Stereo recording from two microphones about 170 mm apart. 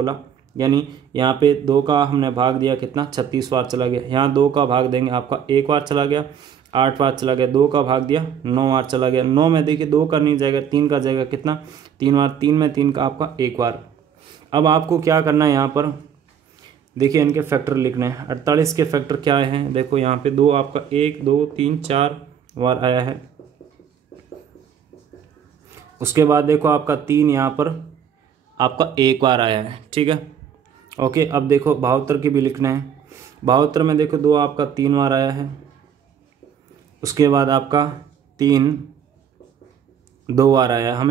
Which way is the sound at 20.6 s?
35° right (ahead or behind).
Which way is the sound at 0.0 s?
25° right (ahead or behind).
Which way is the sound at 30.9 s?
20° right (ahead or behind).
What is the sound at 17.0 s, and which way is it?
Speech, 20° right (ahead or behind).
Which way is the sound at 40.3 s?
20° right (ahead or behind).